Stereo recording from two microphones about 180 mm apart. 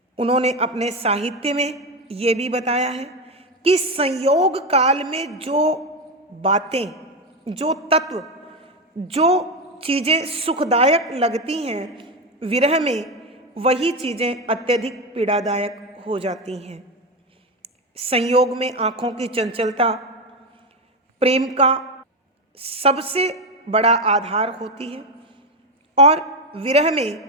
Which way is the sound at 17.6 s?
35° right (ahead or behind).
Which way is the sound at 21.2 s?
35° right (ahead or behind).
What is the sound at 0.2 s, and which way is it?
A woman's voice, 35° right (ahead or behind).